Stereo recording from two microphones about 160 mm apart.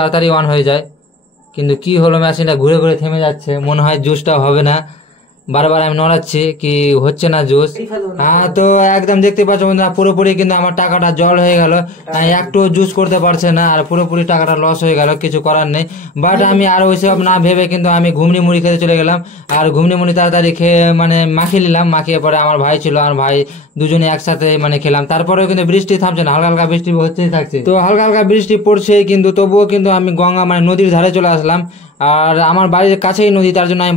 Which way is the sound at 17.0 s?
50° left (ahead or behind).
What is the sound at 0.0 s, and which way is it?
A man's voice, 35° left (ahead or behind).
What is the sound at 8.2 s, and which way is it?
Speech, 55° left (ahead or behind).